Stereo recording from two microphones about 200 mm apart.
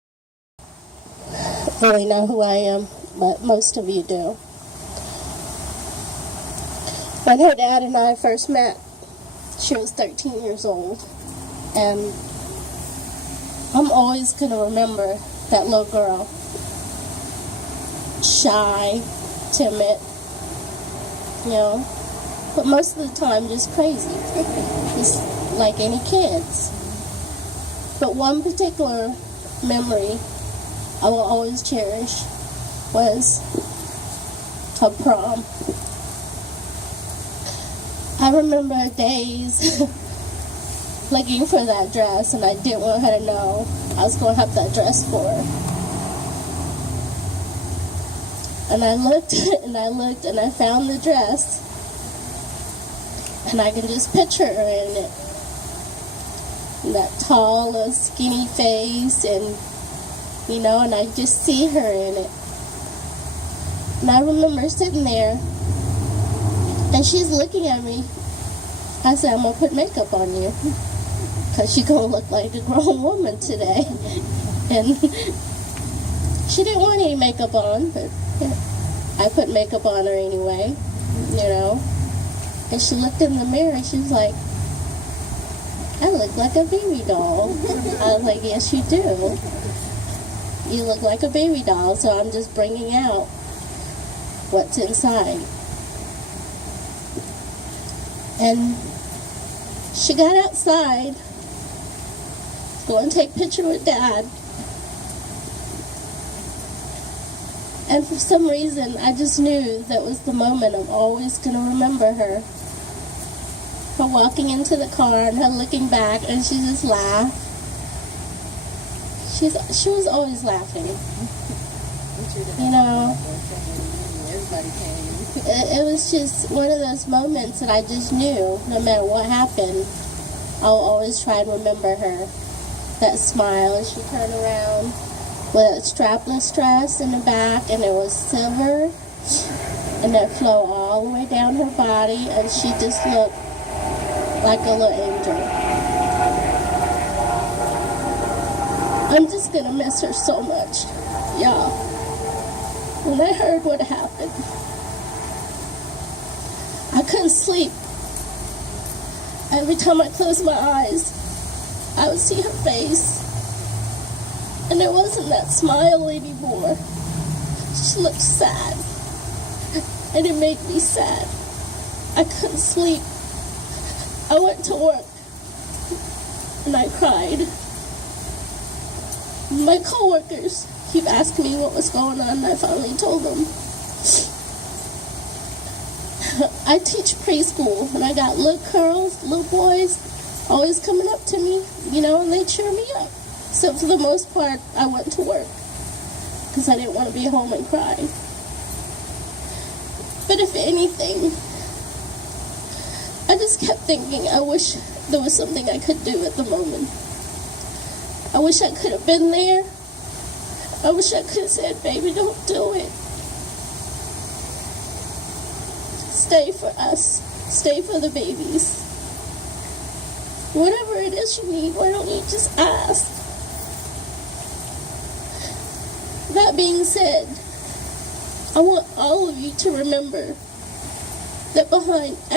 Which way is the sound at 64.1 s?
35° right (ahead or behind).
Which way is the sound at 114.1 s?
35° right (ahead or behind).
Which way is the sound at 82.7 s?
35° right (ahead or behind).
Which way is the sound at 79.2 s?
40° right (ahead or behind).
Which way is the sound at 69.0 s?
35° right (ahead or behind).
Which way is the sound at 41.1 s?
35° right (ahead or behind).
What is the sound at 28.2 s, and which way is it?
A woman's voice, 30° right (ahead or behind).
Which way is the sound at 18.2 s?
30° right (ahead or behind).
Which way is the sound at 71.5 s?
35° right (ahead or behind).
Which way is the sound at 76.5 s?
35° right (ahead or behind).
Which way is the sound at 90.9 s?
40° right (ahead or behind).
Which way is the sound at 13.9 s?
30° right (ahead or behind).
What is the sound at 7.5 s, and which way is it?
Speech, 40° right (ahead or behind).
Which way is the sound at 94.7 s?
40° right (ahead or behind).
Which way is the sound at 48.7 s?
35° right (ahead or behind).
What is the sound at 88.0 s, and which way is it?
A woman's voice, 40° right (ahead or behind).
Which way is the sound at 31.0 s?
30° right (ahead or behind).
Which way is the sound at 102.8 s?
35° right (ahead or behind).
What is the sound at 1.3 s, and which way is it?
Speech, 40° right (ahead or behind).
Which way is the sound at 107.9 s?
35° right (ahead or behind).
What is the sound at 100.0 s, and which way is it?
A woman's voice, 40° right (ahead or behind).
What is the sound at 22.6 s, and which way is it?
Speech, 30° right (ahead or behind).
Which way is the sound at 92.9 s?
40° right (ahead or behind).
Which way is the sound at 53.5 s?
35° right (ahead or behind).